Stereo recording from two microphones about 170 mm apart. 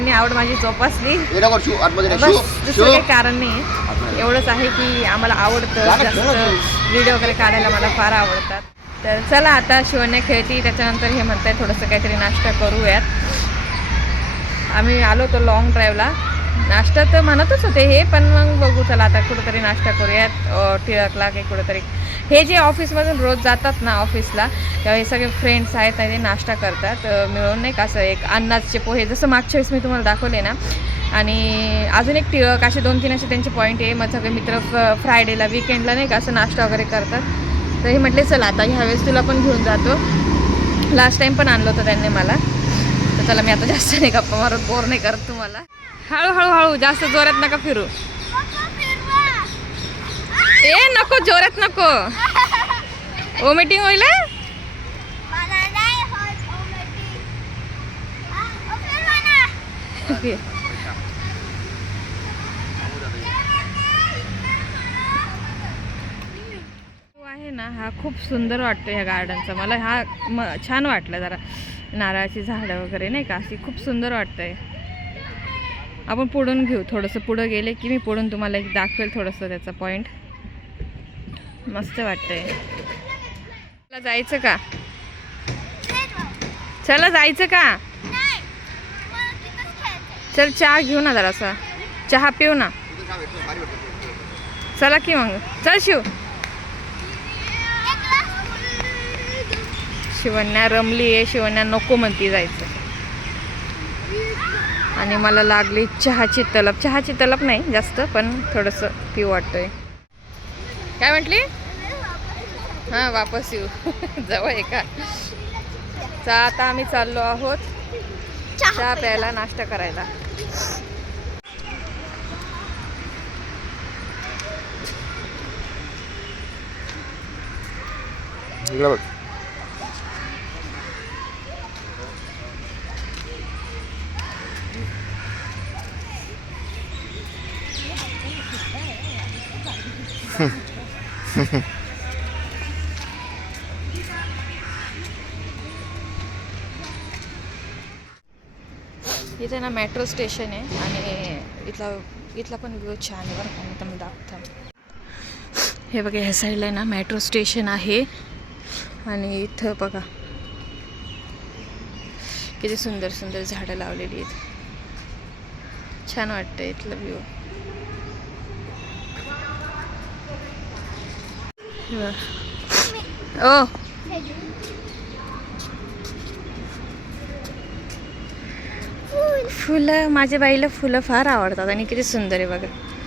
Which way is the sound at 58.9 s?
10° left (ahead or behind).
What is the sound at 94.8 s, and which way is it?
Speech, 10° left (ahead or behind).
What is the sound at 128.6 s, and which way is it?
Speech, 15° left (ahead or behind).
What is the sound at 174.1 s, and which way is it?
Speech, 35° left (ahead or behind).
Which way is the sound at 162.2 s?
5° left (ahead or behind).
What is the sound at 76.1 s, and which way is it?
Speech, 5° left (ahead or behind).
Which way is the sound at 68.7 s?
5° left (ahead or behind).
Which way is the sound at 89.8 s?
10° left (ahead or behind).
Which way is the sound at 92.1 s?
10° left (ahead or behind).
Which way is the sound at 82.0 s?
5° left (ahead or behind).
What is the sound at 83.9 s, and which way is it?
Speech, centre (ahead or behind).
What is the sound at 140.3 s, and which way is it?
Speech, 10° left (ahead or behind).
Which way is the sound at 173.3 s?
25° left (ahead or behind).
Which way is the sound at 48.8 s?
5° right (ahead or behind).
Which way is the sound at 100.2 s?
15° left (ahead or behind).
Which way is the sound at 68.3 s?
5° left (ahead or behind).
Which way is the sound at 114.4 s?
Centre (ahead or behind).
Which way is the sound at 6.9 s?
10° right (ahead or behind).